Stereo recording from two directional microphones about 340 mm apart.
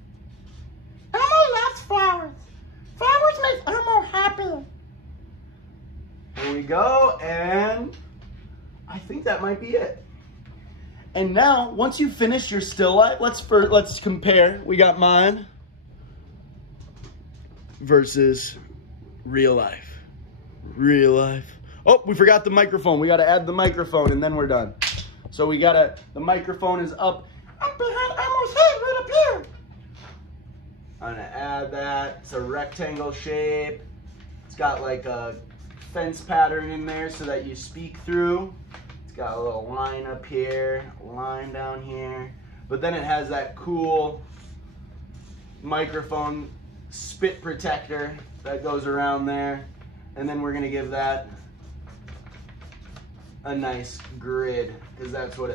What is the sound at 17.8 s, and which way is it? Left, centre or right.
Speech, left.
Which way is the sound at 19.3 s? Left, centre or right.
Left.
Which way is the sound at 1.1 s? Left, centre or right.
Centre.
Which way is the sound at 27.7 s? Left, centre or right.
Centre.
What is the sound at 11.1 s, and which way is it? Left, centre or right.
Speech, centre.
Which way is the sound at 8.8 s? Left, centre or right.
Centre.